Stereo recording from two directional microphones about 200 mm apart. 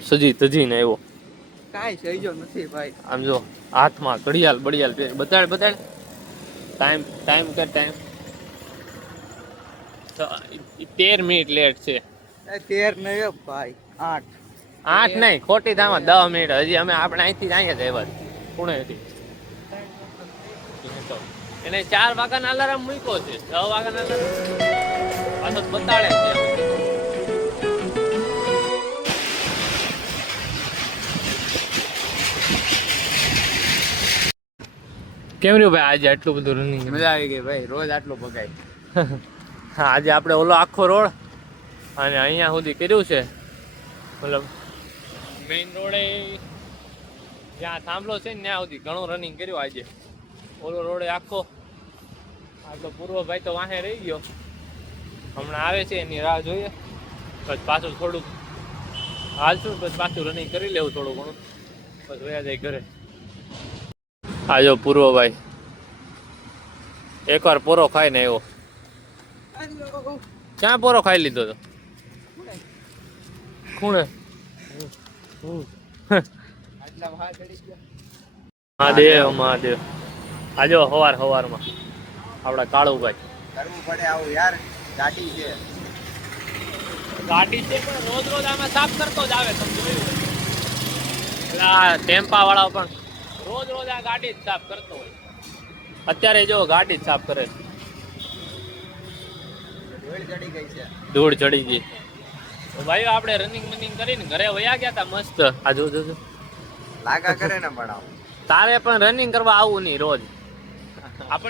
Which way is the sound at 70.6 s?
20° right (ahead or behind).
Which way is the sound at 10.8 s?
30° right (ahead or behind).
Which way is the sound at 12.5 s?
Centre (ahead or behind).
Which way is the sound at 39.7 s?
15° right (ahead or behind).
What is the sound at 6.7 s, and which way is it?
Speech, 15° right (ahead or behind).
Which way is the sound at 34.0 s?
50° left (ahead or behind).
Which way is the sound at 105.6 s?
15° right (ahead or behind).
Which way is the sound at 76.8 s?
35° right (ahead or behind).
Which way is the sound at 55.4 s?
Centre (ahead or behind).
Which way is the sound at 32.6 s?
40° left (ahead or behind).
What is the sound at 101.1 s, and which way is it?
A man's voice, 10° left (ahead or behind).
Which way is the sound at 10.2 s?
15° right (ahead or behind).